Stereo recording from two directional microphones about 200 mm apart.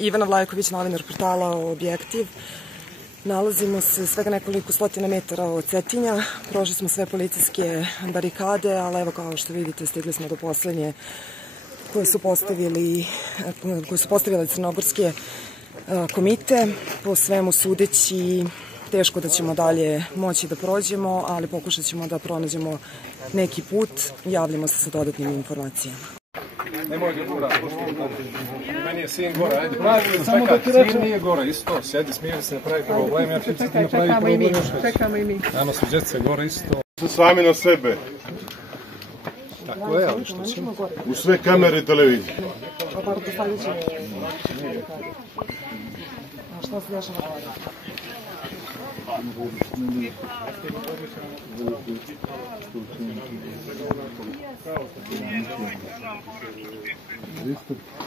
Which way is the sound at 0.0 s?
5° left (ahead or behind).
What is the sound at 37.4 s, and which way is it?
A man's voice, 5° left (ahead or behind).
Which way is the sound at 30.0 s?
10° right (ahead or behind).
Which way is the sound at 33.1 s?
20° right (ahead or behind).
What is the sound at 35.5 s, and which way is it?
Speech, 35° right (ahead or behind).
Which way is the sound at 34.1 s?
45° right (ahead or behind).